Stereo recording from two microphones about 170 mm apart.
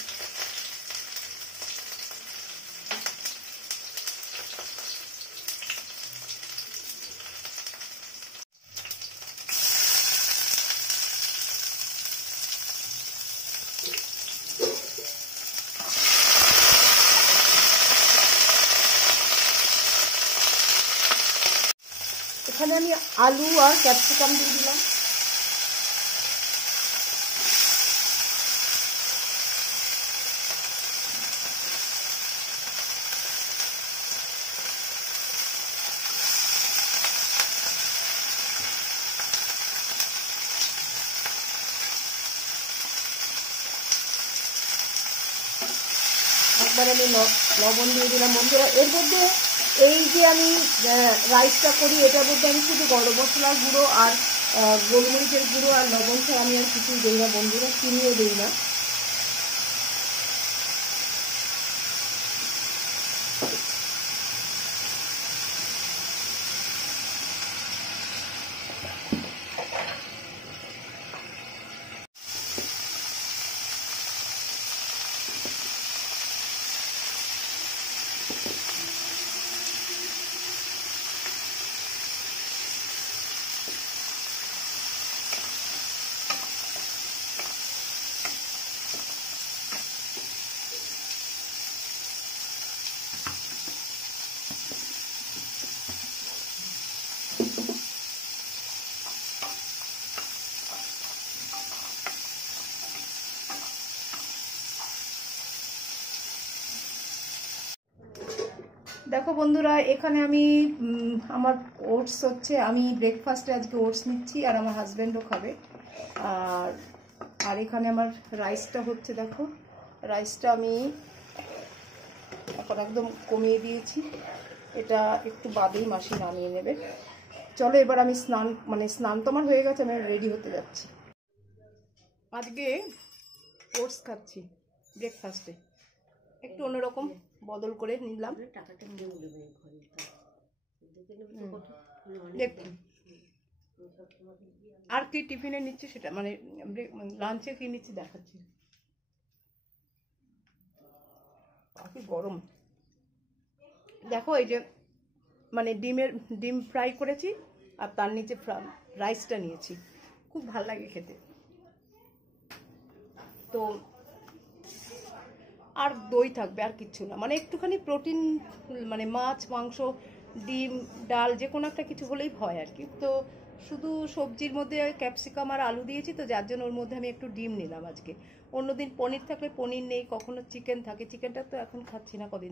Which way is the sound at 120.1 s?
20° right (ahead or behind).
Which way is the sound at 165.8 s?
5° left (ahead or behind).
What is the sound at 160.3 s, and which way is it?
A woman's voice, 15° right (ahead or behind).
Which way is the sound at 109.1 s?
Centre (ahead or behind).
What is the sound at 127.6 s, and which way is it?
A woman's voice, 20° right (ahead or behind).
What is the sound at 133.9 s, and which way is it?
Speech, centre (ahead or behind).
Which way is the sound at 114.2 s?
15° right (ahead or behind).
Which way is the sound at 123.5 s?
30° right (ahead or behind).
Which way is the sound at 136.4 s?
5° left (ahead or behind).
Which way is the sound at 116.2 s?
10° right (ahead or behind).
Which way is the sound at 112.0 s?
15° right (ahead or behind).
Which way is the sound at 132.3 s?
Centre (ahead or behind).